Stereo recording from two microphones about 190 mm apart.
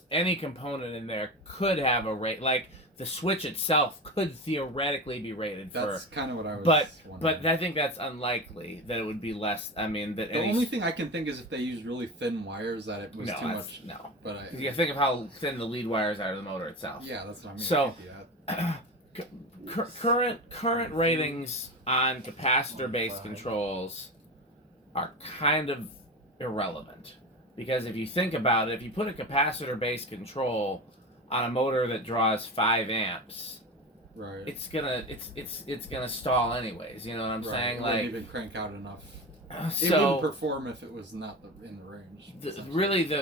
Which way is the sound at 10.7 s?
70° right (ahead or behind).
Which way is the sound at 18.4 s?
35° left (ahead or behind).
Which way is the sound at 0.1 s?
30° left (ahead or behind).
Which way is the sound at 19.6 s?
30° left (ahead or behind).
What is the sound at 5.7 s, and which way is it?
Speech, 70° right (ahead or behind).